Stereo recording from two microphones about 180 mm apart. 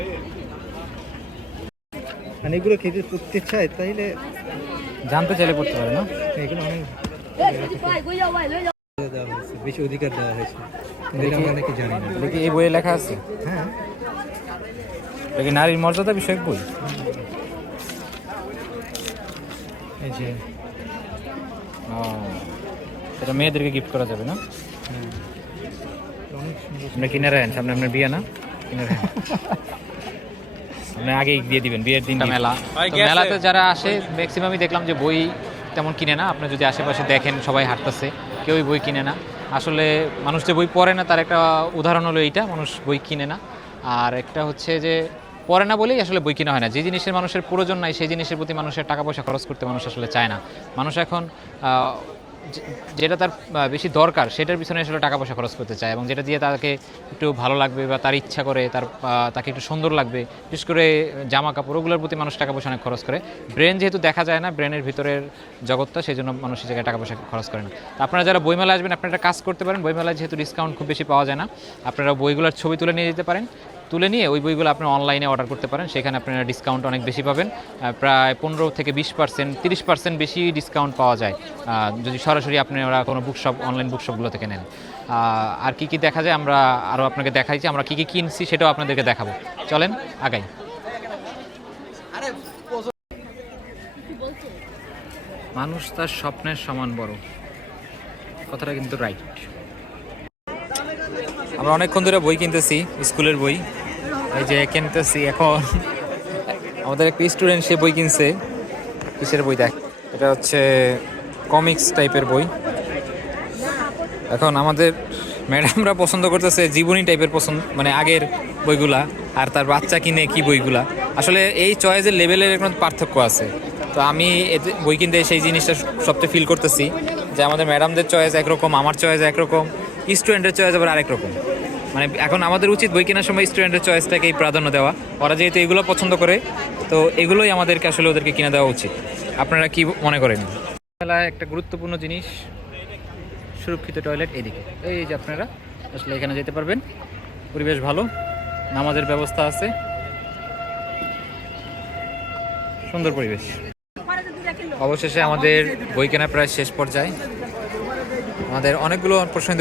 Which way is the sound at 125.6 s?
20° right (ahead or behind).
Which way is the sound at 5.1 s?
15° right (ahead or behind).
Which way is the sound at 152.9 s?
5° right (ahead or behind).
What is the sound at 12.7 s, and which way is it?
Speech, centre (ahead or behind).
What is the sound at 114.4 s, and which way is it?
Speech, 15° right (ahead or behind).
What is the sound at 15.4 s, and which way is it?
Speech, 10° right (ahead or behind).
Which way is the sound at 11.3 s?
60° right (ahead or behind).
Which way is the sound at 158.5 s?
15° left (ahead or behind).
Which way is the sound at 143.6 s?
10° right (ahead or behind).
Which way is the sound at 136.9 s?
15° right (ahead or behind).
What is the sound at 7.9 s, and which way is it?
Speech, 45° right (ahead or behind).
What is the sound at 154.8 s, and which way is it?
A man's voice, centre (ahead or behind).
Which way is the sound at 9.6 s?
50° right (ahead or behind).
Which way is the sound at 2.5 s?
55° right (ahead or behind).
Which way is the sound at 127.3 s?
Centre (ahead or behind).